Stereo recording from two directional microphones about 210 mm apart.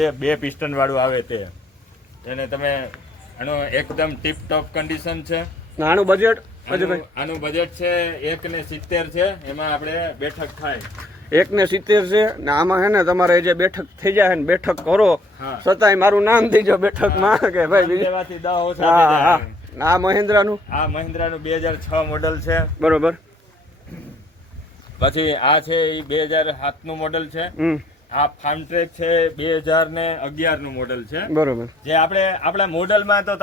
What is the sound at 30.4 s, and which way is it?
A man's voice, 45° left (ahead or behind).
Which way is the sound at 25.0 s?
25° left (ahead or behind).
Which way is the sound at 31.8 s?
35° left (ahead or behind).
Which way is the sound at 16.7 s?
5° right (ahead or behind).